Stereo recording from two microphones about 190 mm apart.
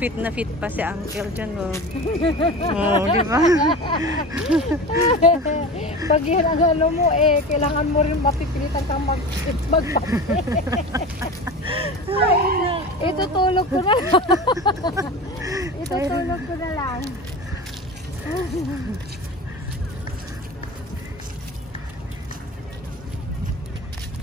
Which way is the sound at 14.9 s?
20° right (ahead or behind).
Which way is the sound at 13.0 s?
25° left (ahead or behind).